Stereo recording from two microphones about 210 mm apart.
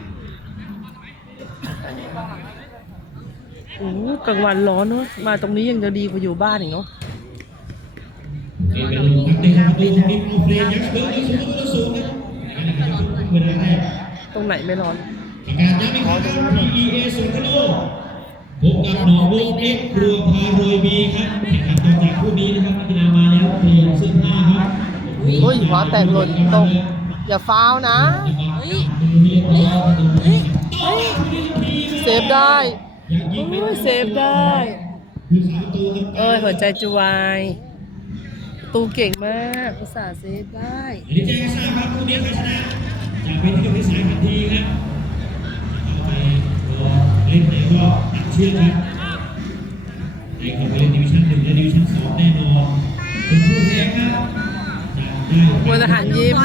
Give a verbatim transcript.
โอ้กลางวันร้อนเนาะมาตรงนี้ยังจะดีกว่าอยู่บ้านอีกเนาะตรงไหนไม่ร้อนการย้ำอีกครั้งครับ พี อี เอ สวนทะลุพบกับหนองบัวเอ็กครัวพารวยบีครับแข่งขันต่อจากคู่นี้นะครับกีฬามาแล้วเปลี่ยนเสื้อผ้าครับโอ้ยหัวแตกหล่นตรงอย่าฟาวนะเซฟได้เซฟได้เอ้ยหัวใจจะวายตูเก่งมากอุตส่าห์เซฟได้ดีเจซ่าครับคู่นี้ใครชนะจะเป็นที่พิเศษทันทีครับต่อไปก็เล่นไหนก็ตัดเชือกครับในเข้าไปเล่นดิวิชั่นหนึ่งและดิวิชั่นสองแน่นอนเป็นผู้แพ้ครับจะได้พลทหารยิ้ม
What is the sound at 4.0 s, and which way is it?
Speech, 50° left (ahead or behind).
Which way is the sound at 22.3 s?
25° right (ahead or behind).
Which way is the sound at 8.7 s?
50° right (ahead or behind).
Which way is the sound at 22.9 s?
5° left (ahead or behind).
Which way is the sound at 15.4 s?
45° right (ahead or behind).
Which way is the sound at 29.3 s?
20° left (ahead or behind).